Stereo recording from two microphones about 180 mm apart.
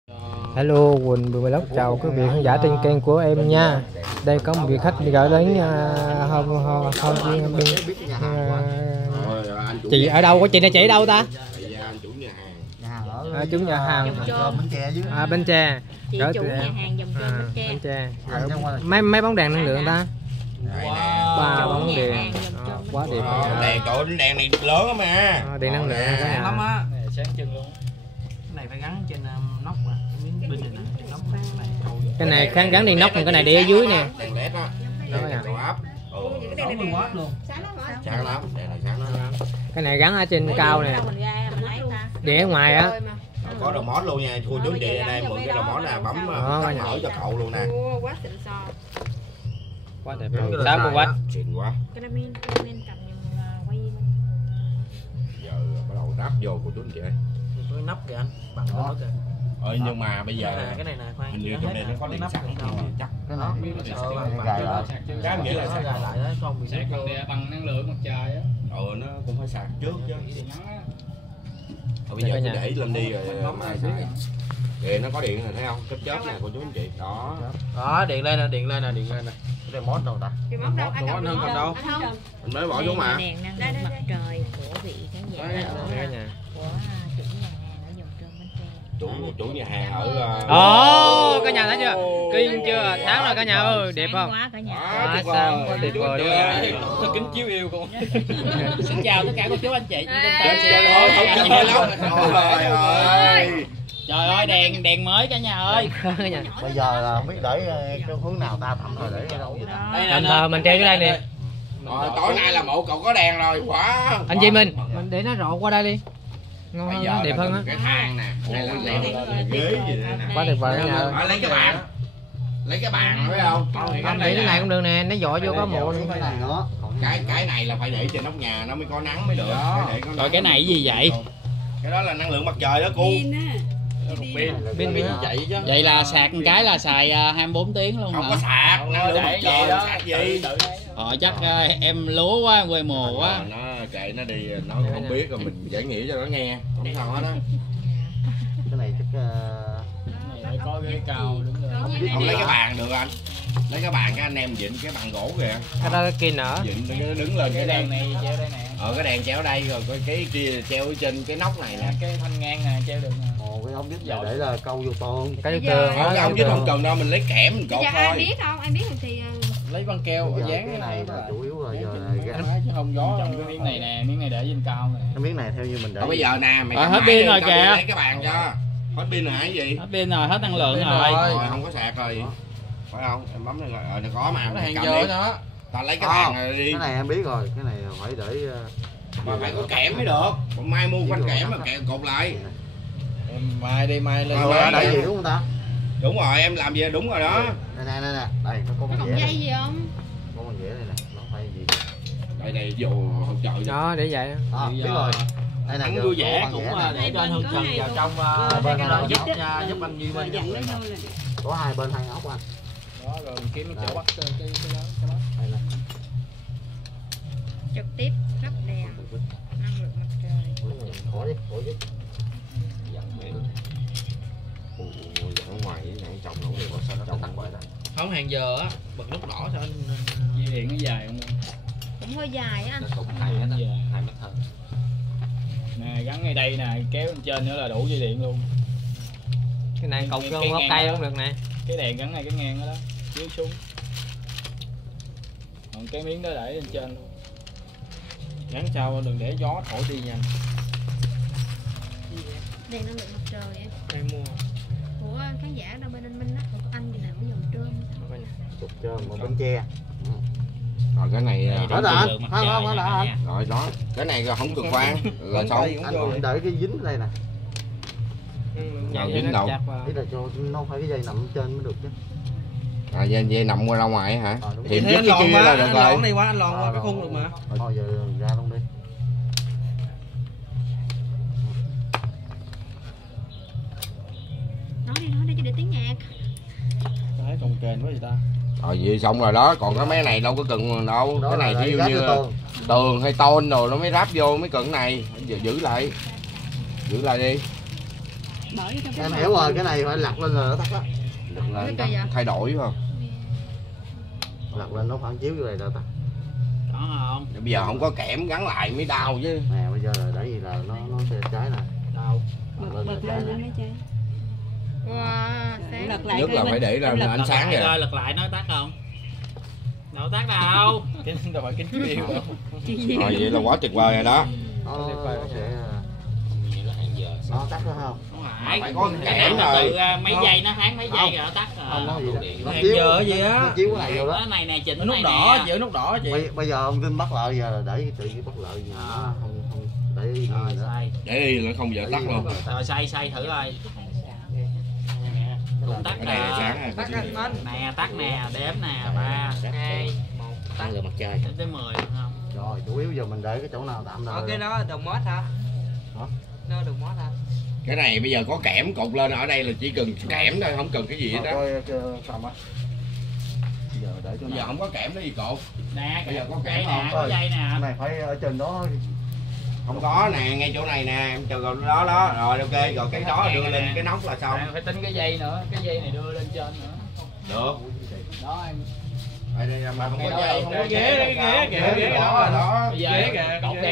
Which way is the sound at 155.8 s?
10° right (ahead or behind).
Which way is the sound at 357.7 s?
55° right (ahead or behind).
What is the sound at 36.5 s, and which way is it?
Speech, 55° right (ahead or behind).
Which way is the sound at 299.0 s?
5° left (ahead or behind).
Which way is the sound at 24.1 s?
35° right (ahead or behind).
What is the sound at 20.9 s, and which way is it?
Speech, 30° right (ahead or behind).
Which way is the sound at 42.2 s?
20° right (ahead or behind).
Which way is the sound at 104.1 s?
40° right (ahead or behind).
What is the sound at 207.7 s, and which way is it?
Speech, 25° right (ahead or behind).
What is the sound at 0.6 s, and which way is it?
Speech, 5° right (ahead or behind).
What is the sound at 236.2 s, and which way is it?
Speech, 35° right (ahead or behind).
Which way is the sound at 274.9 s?
45° right (ahead or behind).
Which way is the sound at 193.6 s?
40° right (ahead or behind).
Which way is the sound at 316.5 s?
65° left (ahead or behind).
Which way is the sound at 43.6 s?
35° right (ahead or behind).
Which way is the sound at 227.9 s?
55° right (ahead or behind).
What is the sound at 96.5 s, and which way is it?
A man's voice, 30° right (ahead or behind).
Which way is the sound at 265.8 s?
10° right (ahead or behind).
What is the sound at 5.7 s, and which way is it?
Speech, 10° right (ahead or behind).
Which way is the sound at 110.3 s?
10° right (ahead or behind).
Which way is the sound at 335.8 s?
40° right (ahead or behind).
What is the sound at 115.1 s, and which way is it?
Speech, 30° right (ahead or behind).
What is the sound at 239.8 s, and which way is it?
Speech, 5° right (ahead or behind).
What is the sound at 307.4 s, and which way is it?
Speech, 5° left (ahead or behind).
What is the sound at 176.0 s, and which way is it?
Speech, 40° right (ahead or behind).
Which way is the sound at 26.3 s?
10° right (ahead or behind).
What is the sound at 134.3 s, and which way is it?
Speech, 5° right (ahead or behind).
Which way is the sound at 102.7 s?
45° right (ahead or behind).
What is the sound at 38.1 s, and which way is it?
A man's voice, 35° right (ahead or behind).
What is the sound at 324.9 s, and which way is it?
Speech, 5° left (ahead or behind).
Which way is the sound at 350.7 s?
60° right (ahead or behind).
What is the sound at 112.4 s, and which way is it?
Speech, 50° right (ahead or behind).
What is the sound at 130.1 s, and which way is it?
Speech, 35° right (ahead or behind).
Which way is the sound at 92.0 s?
25° right (ahead or behind).